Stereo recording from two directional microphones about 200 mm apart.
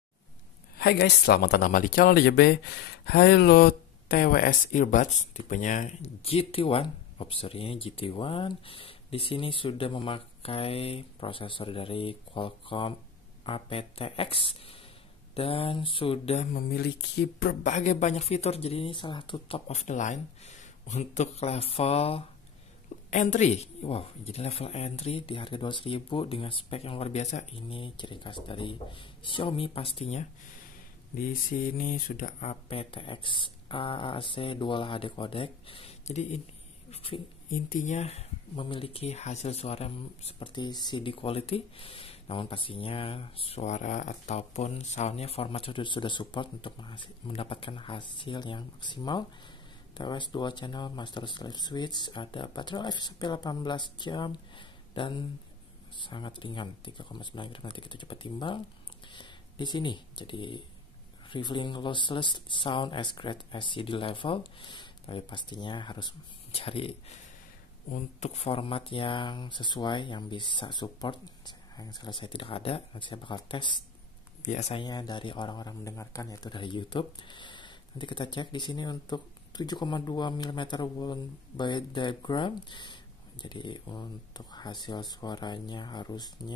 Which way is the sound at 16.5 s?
50° left (ahead or behind).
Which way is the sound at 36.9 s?
30° left (ahead or behind).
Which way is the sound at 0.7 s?
50° left (ahead or behind).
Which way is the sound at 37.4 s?
40° left (ahead or behind).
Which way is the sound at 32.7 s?
25° left (ahead or behind).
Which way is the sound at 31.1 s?
45° left (ahead or behind).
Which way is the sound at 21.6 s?
30° left (ahead or behind).